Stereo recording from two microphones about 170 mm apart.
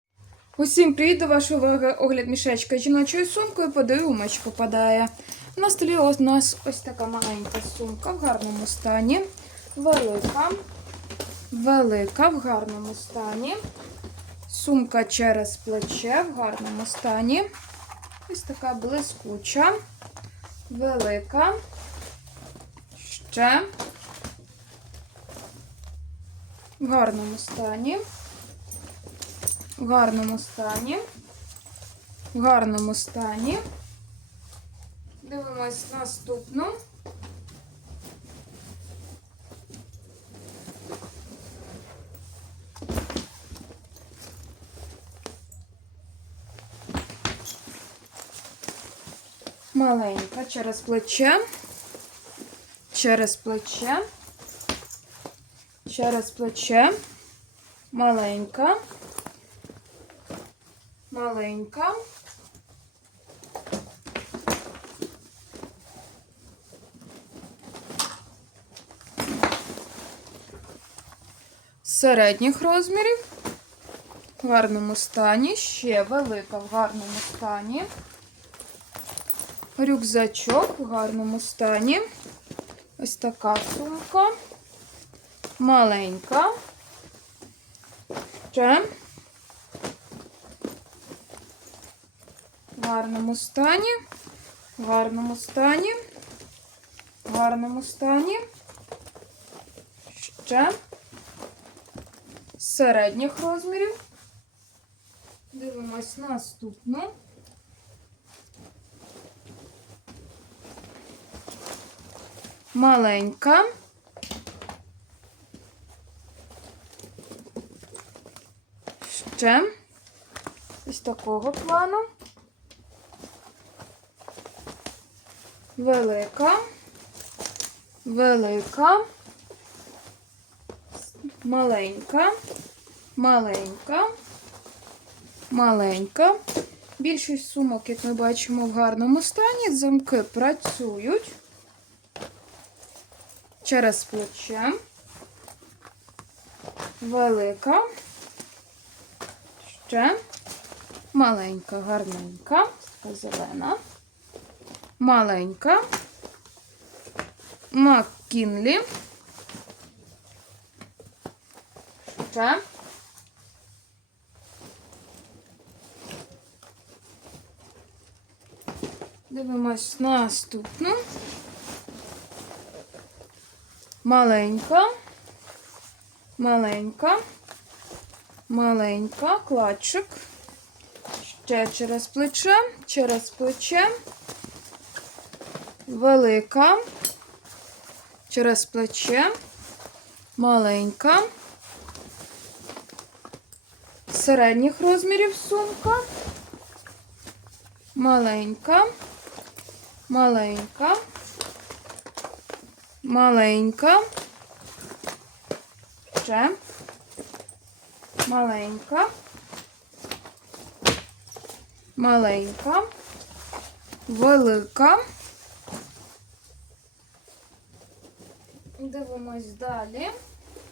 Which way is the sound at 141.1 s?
45° right (ahead or behind).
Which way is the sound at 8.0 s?
50° right (ahead or behind).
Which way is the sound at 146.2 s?
Centre (ahead or behind).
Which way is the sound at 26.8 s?
55° right (ahead or behind).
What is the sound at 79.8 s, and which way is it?
Speech, 55° right (ahead or behind).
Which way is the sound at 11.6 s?
55° right (ahead or behind).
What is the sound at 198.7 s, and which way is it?
Speech, 60° right (ahead or behind).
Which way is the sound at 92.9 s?
50° right (ahead or behind).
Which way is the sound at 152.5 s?
45° right (ahead or behind).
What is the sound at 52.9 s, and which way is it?
Speech, 50° right (ahead or behind).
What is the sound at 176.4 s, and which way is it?
Speech, 55° right (ahead or behind).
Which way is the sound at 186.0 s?
45° right (ahead or behind).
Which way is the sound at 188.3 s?
65° right (ahead or behind).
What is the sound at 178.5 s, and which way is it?
Speech, 60° right (ahead or behind).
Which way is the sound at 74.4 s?
55° right (ahead or behind).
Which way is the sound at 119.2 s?
50° right (ahead or behind).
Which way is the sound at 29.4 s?
45° right (ahead or behind).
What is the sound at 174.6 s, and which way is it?
Speech, 40° right (ahead or behind).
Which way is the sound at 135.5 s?
55° right (ahead or behind).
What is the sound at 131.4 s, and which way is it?
Speech, 50° right (ahead or behind).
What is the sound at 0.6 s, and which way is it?
Speech, 35° right (ahead or behind).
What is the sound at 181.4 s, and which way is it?
Speech, 50° right (ahead or behind).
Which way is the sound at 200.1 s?
65° right (ahead or behind).